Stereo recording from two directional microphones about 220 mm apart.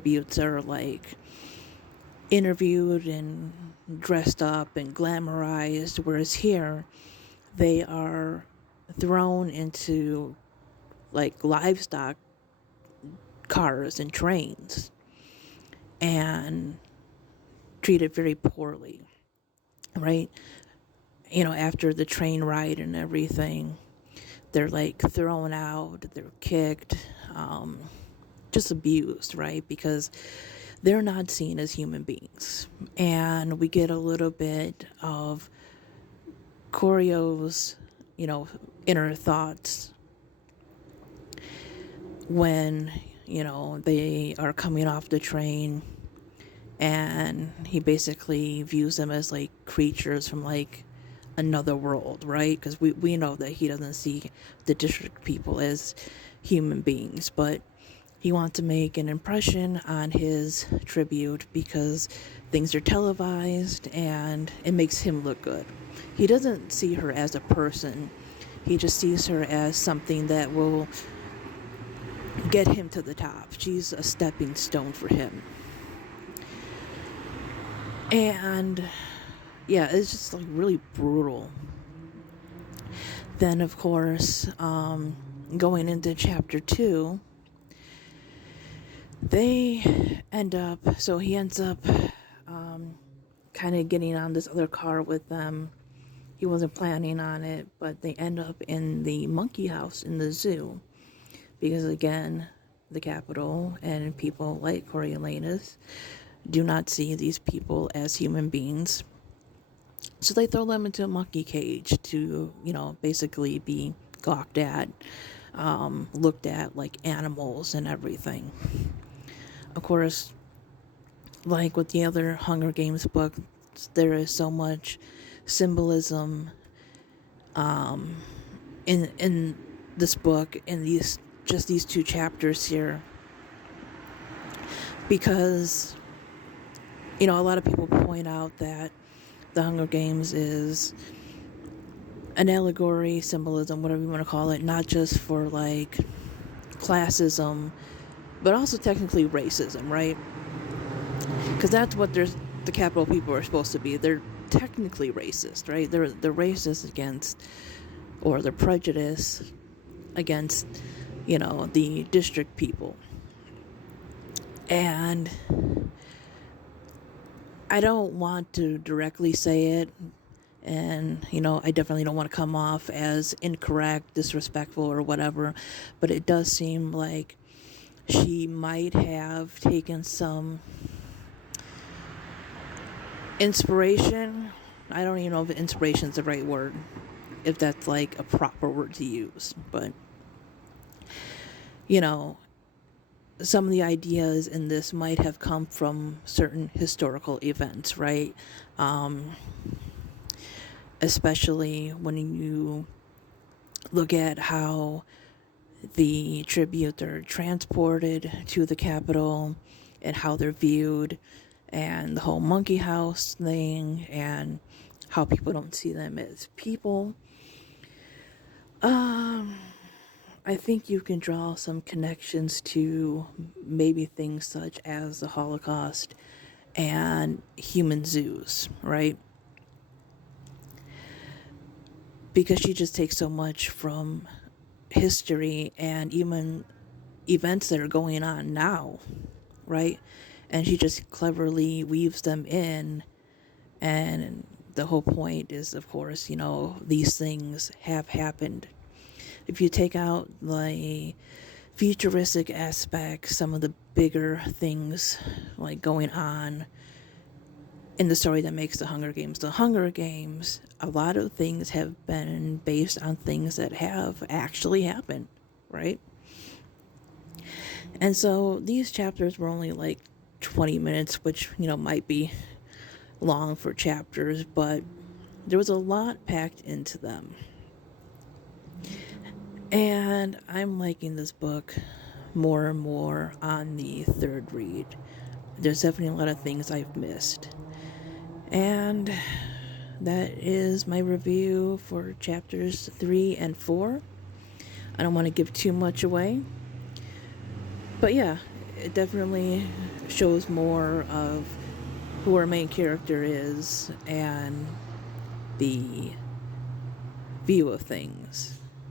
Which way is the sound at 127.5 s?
40° left (ahead or behind).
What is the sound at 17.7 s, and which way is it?
Speech, 40° left (ahead or behind).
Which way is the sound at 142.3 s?
45° left (ahead or behind).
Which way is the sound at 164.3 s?
45° left (ahead or behind).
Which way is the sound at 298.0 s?
45° left (ahead or behind).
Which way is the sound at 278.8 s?
40° left (ahead or behind).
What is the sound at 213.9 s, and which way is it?
Speech, 40° left (ahead or behind).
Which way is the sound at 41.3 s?
40° left (ahead or behind).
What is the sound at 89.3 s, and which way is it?
Speech, 45° left (ahead or behind).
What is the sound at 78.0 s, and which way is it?
Speech, 45° left (ahead or behind).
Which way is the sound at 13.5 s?
40° left (ahead or behind).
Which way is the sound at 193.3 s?
40° left (ahead or behind).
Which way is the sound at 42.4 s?
40° left (ahead or behind).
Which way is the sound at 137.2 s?
40° left (ahead or behind).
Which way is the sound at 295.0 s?
40° left (ahead or behind).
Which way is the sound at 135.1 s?
40° left (ahead or behind).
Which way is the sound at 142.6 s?
40° left (ahead or behind).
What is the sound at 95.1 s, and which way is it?
Speech, 45° left (ahead or behind).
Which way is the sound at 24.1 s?
40° left (ahead or behind).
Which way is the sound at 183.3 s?
40° left (ahead or behind).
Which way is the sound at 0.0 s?
40° left (ahead or behind).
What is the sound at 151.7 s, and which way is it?
A woman's voice, 40° left (ahead or behind).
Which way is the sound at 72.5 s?
40° left (ahead or behind).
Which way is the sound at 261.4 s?
40° left (ahead or behind).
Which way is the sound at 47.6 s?
40° left (ahead or behind).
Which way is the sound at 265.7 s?
35° left (ahead or behind).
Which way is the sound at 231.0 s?
40° left (ahead or behind).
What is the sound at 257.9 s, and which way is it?
Speech, 40° left (ahead or behind).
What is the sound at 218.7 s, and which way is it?
Speech, 40° left (ahead or behind).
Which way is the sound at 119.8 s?
40° left (ahead or behind).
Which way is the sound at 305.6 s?
40° left (ahead or behind).